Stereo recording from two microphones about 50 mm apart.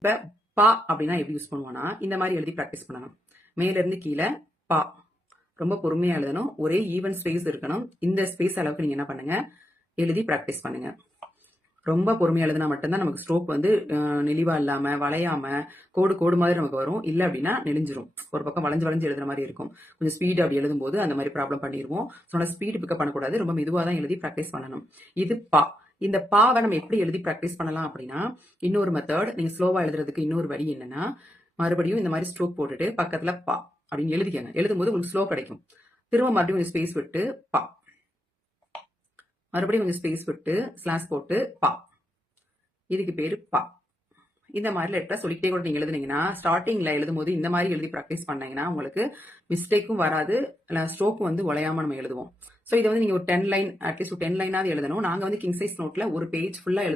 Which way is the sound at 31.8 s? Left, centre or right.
Right.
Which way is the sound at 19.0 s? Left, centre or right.
Right.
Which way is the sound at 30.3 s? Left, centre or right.
Centre.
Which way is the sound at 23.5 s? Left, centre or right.
Right.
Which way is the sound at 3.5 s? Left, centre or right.
Right.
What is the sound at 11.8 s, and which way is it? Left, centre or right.
Speech, right.